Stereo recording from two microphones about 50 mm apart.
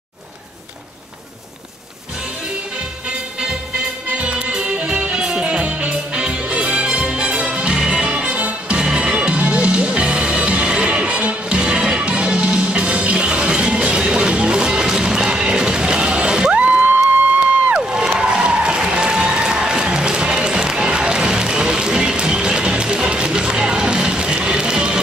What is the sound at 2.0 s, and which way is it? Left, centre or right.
Music, centre.